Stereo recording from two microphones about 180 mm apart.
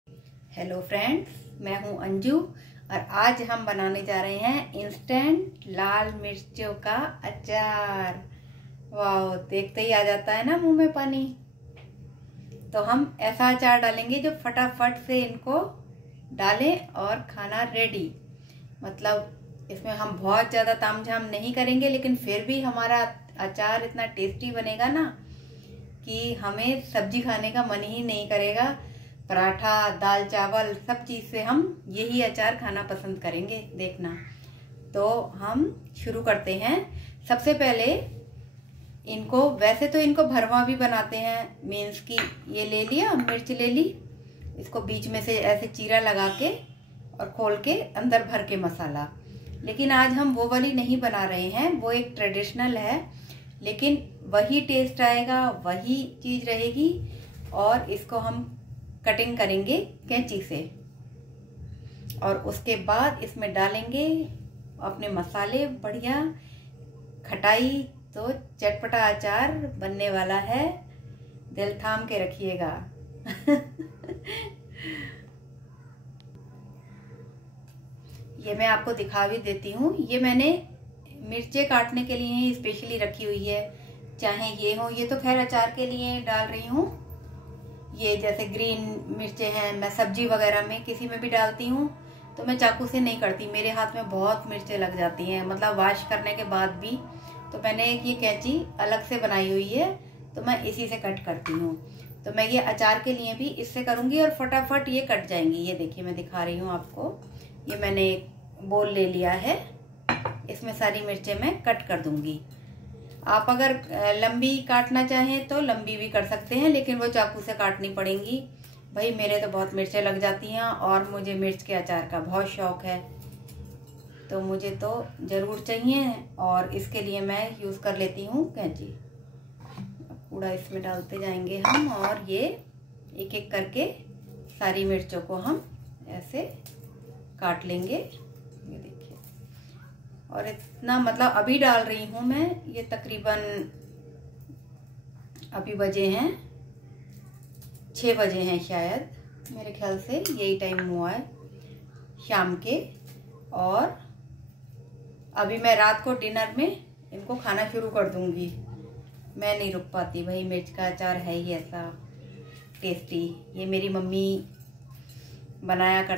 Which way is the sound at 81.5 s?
15° left (ahead or behind).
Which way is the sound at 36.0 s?
15° left (ahead or behind).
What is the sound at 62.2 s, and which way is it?
A woman's voice, 20° left (ahead or behind).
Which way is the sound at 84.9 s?
15° left (ahead or behind).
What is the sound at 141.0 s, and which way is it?
Speech, 15° left (ahead or behind).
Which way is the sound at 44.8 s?
20° left (ahead or behind).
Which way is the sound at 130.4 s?
15° left (ahead or behind).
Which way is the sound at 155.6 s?
15° left (ahead or behind).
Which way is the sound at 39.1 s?
20° left (ahead or behind).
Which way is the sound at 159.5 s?
15° left (ahead or behind).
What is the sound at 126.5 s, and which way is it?
Speech, 15° left (ahead or behind).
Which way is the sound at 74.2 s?
15° left (ahead or behind).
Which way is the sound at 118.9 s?
15° left (ahead or behind).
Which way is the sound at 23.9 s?
15° left (ahead or behind).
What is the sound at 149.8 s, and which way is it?
A woman's voice, 15° left (ahead or behind).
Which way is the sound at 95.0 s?
15° left (ahead or behind).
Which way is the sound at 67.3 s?
15° left (ahead or behind).